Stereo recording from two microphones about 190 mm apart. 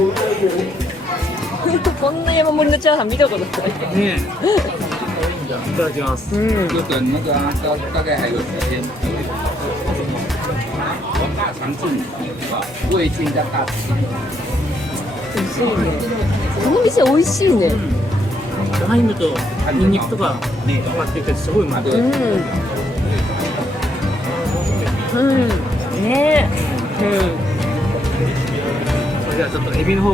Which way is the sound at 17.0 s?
20° left (ahead or behind).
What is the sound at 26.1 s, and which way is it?
Speech, 5° left (ahead or behind).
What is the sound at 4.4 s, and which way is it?
Speech, 20° left (ahead or behind).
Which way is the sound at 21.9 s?
Centre (ahead or behind).